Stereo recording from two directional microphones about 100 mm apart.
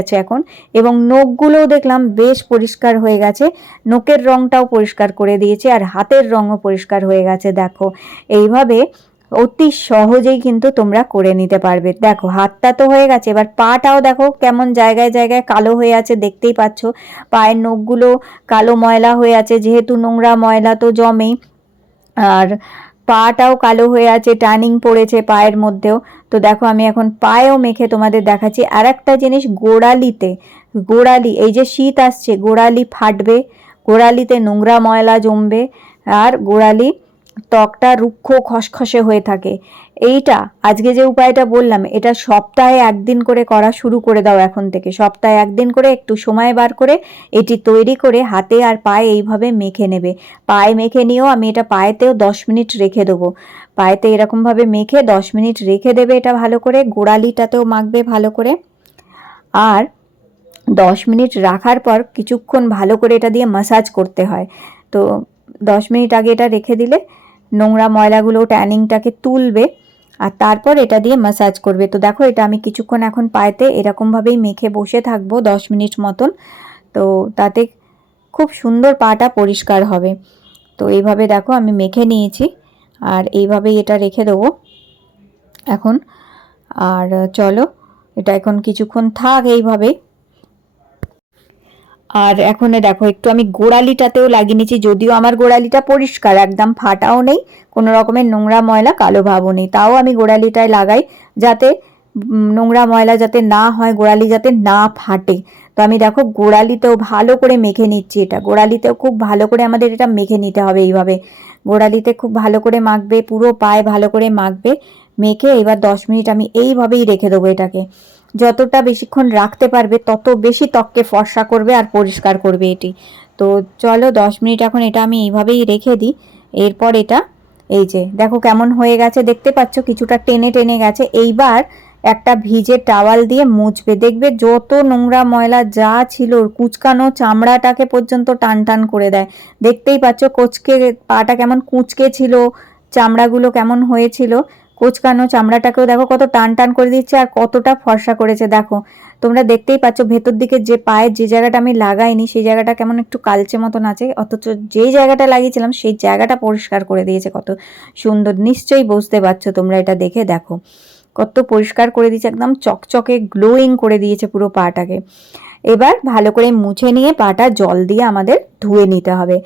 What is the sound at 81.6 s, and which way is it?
A woman's voice, 50° right (ahead or behind).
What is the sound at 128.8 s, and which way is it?
A woman's voice, 30° right (ahead or behind).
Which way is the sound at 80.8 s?
40° right (ahead or behind).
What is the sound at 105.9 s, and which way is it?
A woman's voice, 25° right (ahead or behind).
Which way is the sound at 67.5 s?
5° right (ahead or behind).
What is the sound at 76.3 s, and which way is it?
Speech, 30° right (ahead or behind).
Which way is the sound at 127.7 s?
35° right (ahead or behind).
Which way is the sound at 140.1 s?
25° right (ahead or behind).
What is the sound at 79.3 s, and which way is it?
A woman's voice, 55° right (ahead or behind).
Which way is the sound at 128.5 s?
15° right (ahead or behind).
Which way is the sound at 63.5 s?
20° right (ahead or behind).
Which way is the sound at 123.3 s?
35° right (ahead or behind).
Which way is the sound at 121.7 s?
40° right (ahead or behind).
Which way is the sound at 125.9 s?
45° right (ahead or behind).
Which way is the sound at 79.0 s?
30° right (ahead or behind).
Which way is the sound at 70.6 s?
45° right (ahead or behind).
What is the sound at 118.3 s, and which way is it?
A woman's voice, 30° right (ahead or behind).